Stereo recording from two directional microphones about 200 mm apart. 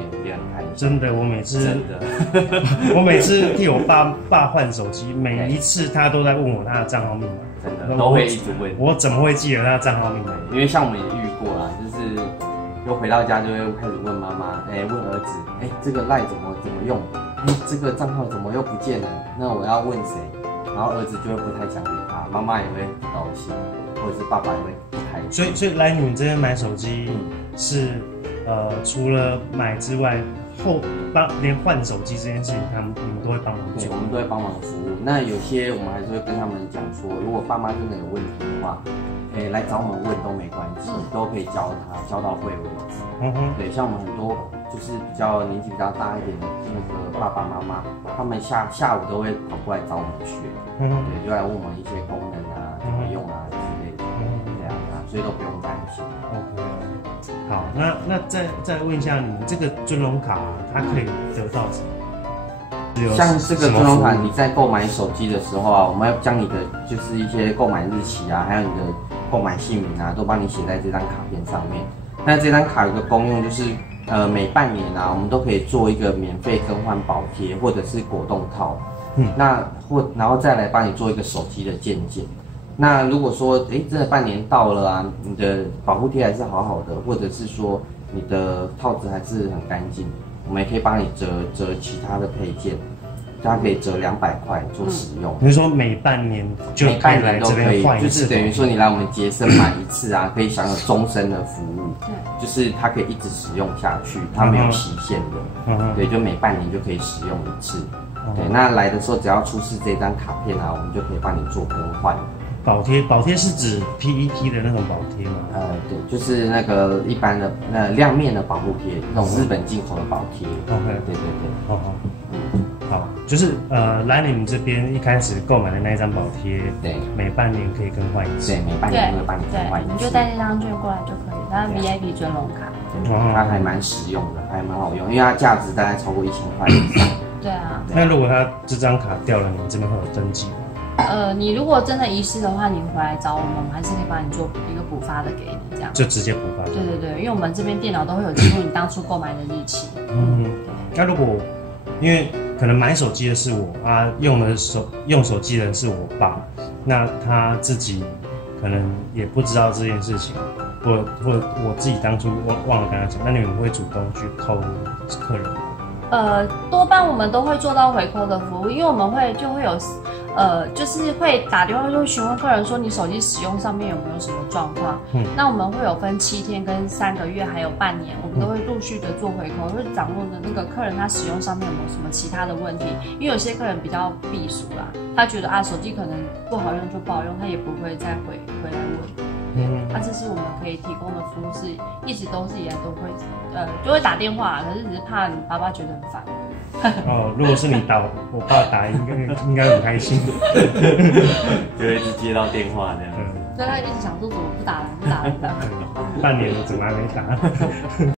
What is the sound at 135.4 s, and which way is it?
Speech, 10° left (ahead or behind).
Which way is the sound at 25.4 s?
50° left (ahead or behind).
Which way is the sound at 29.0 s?
50° left (ahead or behind).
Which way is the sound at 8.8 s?
50° left (ahead or behind).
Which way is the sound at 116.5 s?
10° left (ahead or behind).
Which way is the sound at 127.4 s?
50° left (ahead or behind).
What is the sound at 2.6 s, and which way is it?
A man's voice, 45° left (ahead or behind).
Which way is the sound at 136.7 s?
50° left (ahead or behind).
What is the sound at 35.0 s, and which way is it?
Speech, 10° left (ahead or behind).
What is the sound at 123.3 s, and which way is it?
Speech, 50° left (ahead or behind).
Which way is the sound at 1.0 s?
45° left (ahead or behind).